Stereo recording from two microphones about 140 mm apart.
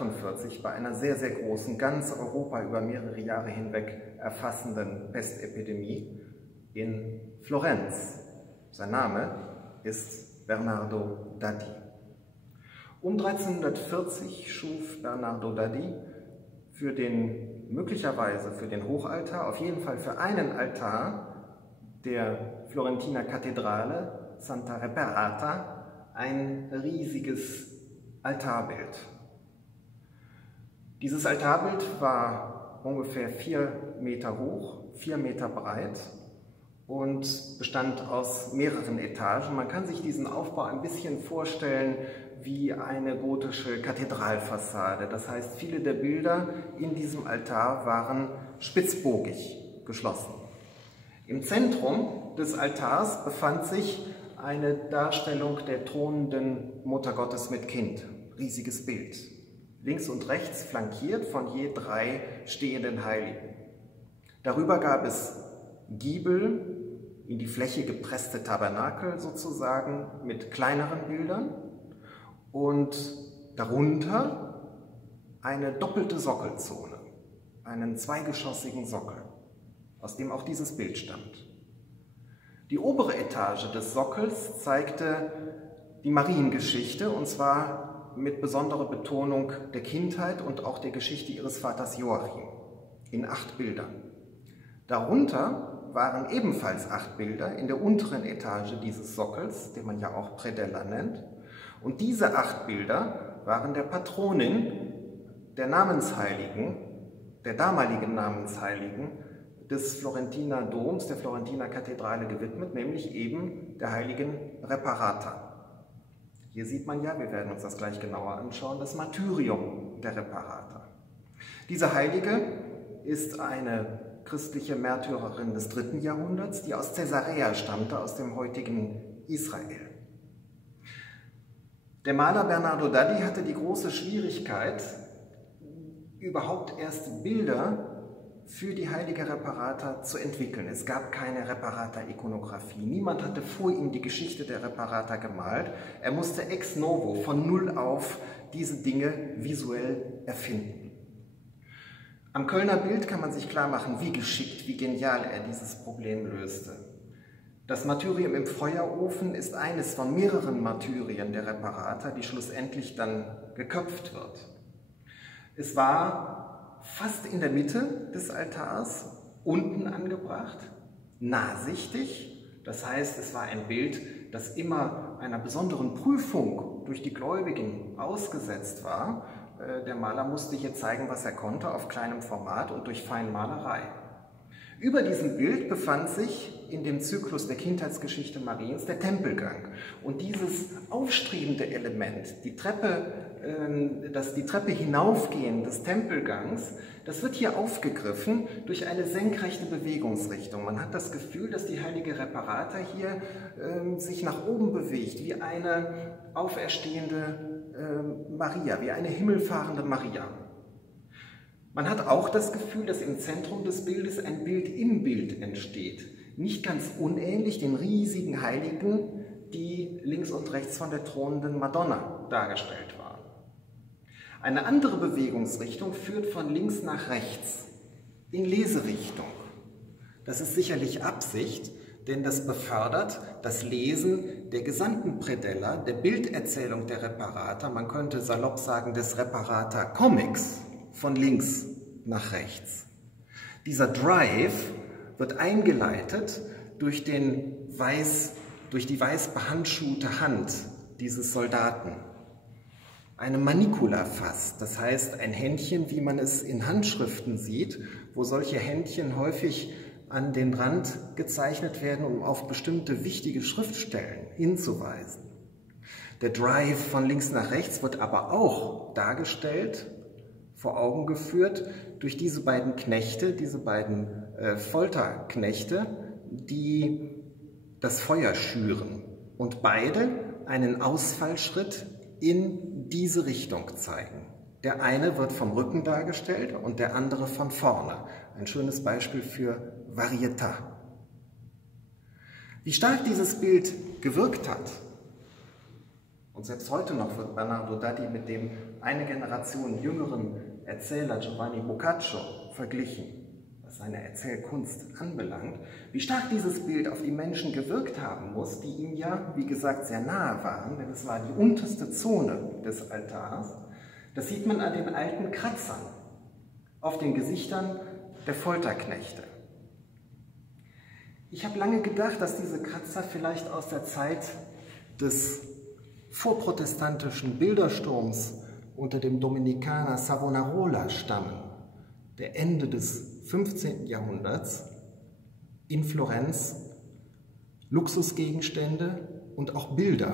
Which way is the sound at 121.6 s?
25° right (ahead or behind).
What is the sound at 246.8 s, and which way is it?
A man's voice, 90° right.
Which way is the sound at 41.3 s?
15° right (ahead or behind).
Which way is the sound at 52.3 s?
15° right (ahead or behind).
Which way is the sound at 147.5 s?
20° right (ahead or behind).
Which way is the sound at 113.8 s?
20° right (ahead or behind).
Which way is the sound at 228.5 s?
50° right (ahead or behind).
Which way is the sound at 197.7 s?
20° right (ahead or behind).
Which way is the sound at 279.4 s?
90° right.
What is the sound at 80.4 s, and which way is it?
Speech, 25° right (ahead or behind).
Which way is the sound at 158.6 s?
20° right (ahead or behind).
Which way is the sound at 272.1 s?
90° right.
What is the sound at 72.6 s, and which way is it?
Speech, 20° right (ahead or behind).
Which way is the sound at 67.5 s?
25° right (ahead or behind).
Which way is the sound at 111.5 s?
20° right (ahead or behind).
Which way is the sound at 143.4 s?
20° right (ahead or behind).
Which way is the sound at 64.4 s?
25° right (ahead or behind).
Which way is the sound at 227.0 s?
30° right (ahead or behind).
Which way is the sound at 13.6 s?
15° right (ahead or behind).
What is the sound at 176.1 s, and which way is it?
Speech, 25° right (ahead or behind).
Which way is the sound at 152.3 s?
5° right (ahead or behind).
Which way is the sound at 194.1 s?
20° right (ahead or behind).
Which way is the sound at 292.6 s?
80° right.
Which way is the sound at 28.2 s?
15° right (ahead or behind).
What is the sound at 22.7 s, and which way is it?
A man's voice, 15° right (ahead or behind).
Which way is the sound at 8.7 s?
15° right (ahead or behind).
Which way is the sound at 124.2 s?
20° right (ahead or behind).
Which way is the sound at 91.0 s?
25° right (ahead or behind).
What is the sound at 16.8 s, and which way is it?
A man's voice, 20° right (ahead or behind).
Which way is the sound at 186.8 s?
25° right (ahead or behind).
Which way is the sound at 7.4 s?
15° right (ahead or behind).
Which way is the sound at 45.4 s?
15° right (ahead or behind).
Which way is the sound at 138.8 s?
25° right (ahead or behind).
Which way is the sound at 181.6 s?
20° right (ahead or behind).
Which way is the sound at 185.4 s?
25° right (ahead or behind).